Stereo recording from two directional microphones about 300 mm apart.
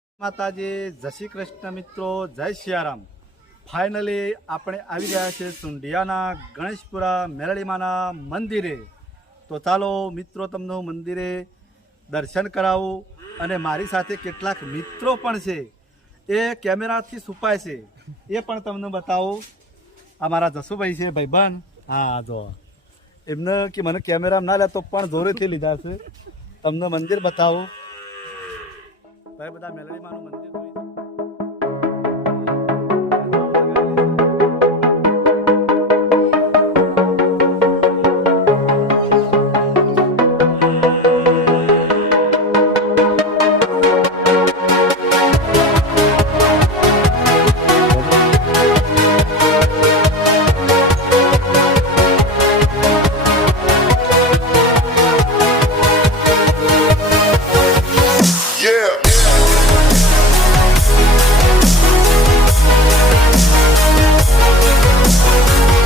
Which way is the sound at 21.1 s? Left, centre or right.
Left.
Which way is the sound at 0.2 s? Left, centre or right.
Centre.